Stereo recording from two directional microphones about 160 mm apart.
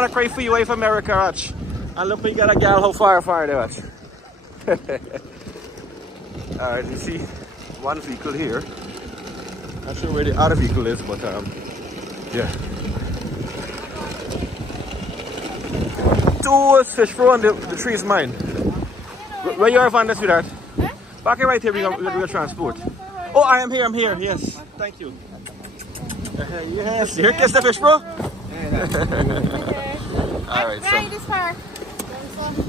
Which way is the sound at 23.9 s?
45° right (ahead or behind).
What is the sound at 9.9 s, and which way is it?
Speech, 35° right (ahead or behind).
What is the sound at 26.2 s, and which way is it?
Speech, 30° right (ahead or behind).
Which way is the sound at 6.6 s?
15° right (ahead or behind).